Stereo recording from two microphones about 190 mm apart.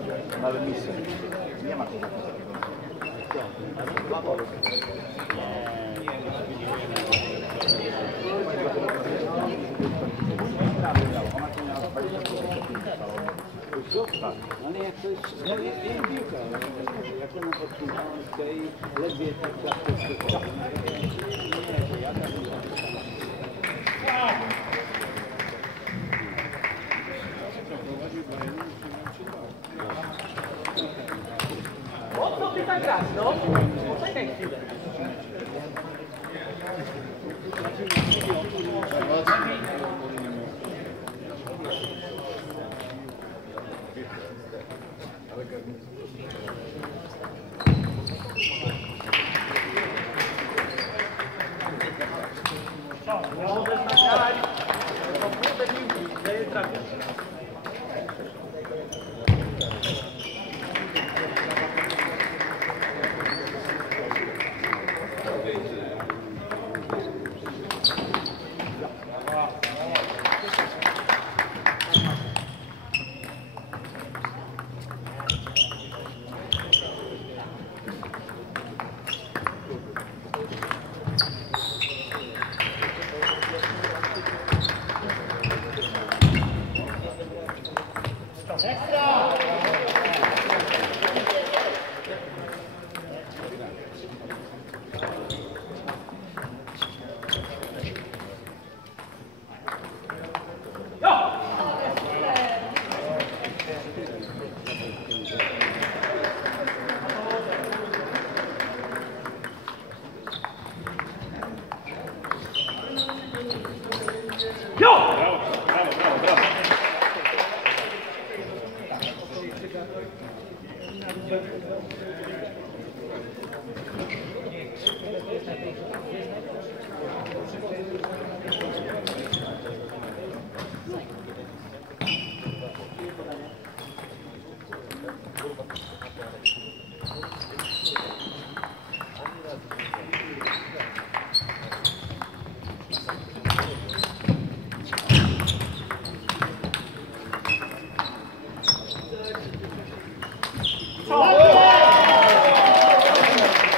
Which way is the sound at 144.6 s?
50° left (ahead or behind).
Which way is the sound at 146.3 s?
5° left (ahead or behind).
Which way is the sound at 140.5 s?
50° right (ahead or behind).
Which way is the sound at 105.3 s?
45° right (ahead or behind).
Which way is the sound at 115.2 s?
45° right (ahead or behind).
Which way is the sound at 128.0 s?
60° left (ahead or behind).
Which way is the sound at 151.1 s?
40° right (ahead or behind).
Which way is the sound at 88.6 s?
40° right (ahead or behind).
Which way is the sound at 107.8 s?
45° right (ahead or behind).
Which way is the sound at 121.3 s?
45° right (ahead or behind).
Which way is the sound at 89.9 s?
40° right (ahead or behind).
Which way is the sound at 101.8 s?
45° right (ahead or behind).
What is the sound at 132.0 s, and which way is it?
Basketball bounce, 60° left (ahead or behind).